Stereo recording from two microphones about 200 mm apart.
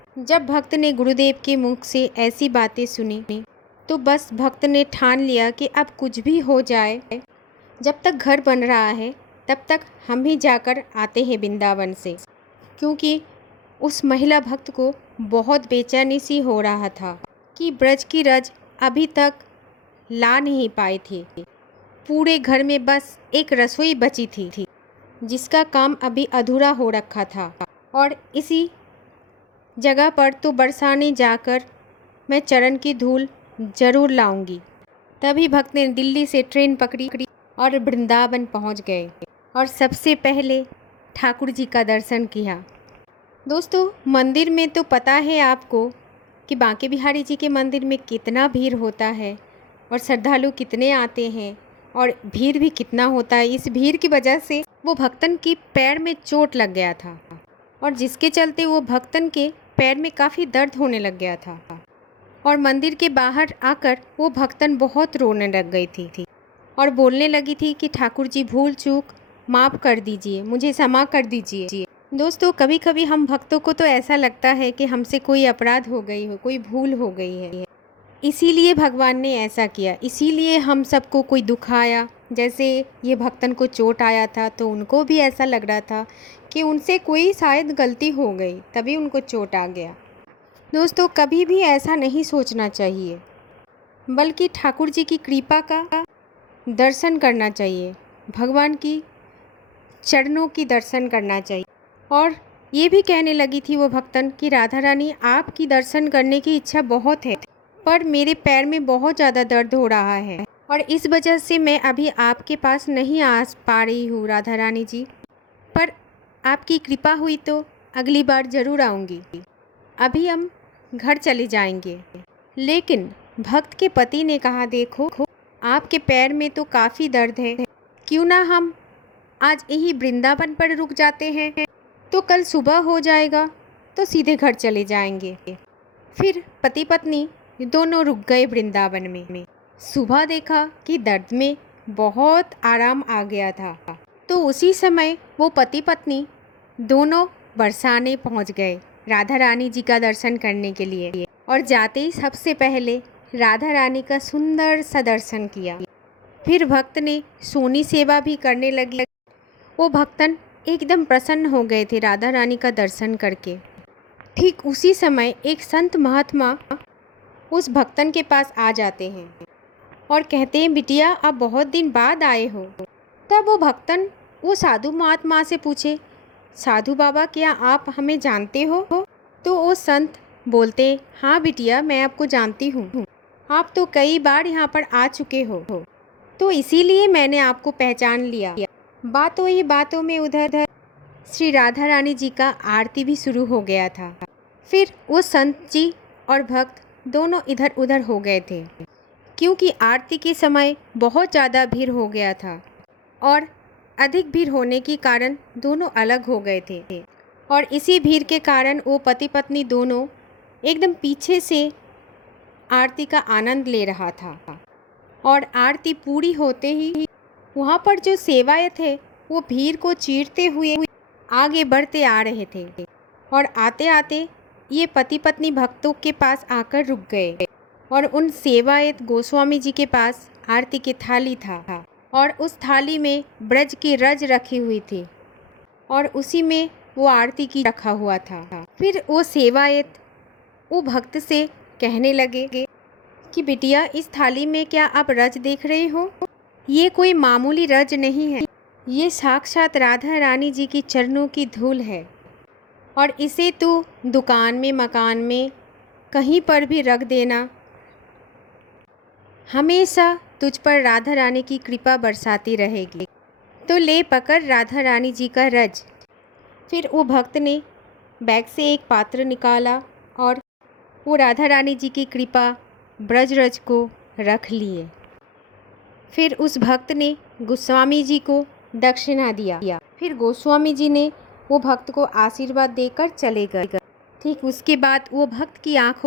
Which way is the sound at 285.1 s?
40° left (ahead or behind).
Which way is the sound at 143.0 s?
45° left (ahead or behind).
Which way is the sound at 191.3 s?
40° left (ahead or behind).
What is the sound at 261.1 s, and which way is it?
A woman's voice, 75° left (ahead or behind).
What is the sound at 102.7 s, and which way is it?
A woman's voice, 75° left (ahead or behind).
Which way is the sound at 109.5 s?
55° left (ahead or behind).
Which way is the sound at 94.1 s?
40° left (ahead or behind).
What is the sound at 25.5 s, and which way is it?
Speech, 35° left (ahead or behind).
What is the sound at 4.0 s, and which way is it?
A woman's voice, 35° left (ahead or behind).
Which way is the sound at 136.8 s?
45° left (ahead or behind).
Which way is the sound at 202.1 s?
80° left.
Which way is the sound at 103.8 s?
45° left (ahead or behind).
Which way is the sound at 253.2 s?
35° left (ahead or behind).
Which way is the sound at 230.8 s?
45° left (ahead or behind).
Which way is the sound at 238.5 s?
40° left (ahead or behind).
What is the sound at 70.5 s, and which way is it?
Speech, 40° left (ahead or behind).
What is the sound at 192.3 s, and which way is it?
A woman's voice, 40° left (ahead or behind).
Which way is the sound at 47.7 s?
75° left (ahead or behind).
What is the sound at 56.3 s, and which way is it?
Speech, 45° left (ahead or behind).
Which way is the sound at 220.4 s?
45° left (ahead or behind).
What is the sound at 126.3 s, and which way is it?
A woman's voice, 45° left (ahead or behind).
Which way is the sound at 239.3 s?
75° left (ahead or behind).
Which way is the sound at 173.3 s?
40° left (ahead or behind).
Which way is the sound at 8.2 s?
40° left (ahead or behind).